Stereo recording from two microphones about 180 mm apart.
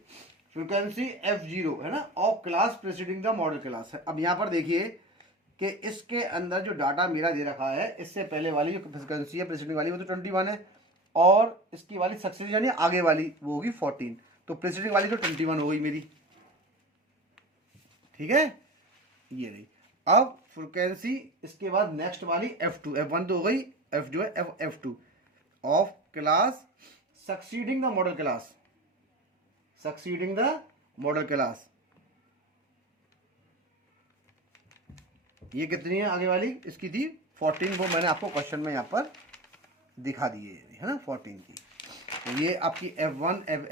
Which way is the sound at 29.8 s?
60° right (ahead or behind).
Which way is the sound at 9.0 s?
15° right (ahead or behind).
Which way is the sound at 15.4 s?
35° right (ahead or behind).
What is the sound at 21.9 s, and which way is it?
Speech, 65° right (ahead or behind).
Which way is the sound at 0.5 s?
35° right (ahead or behind).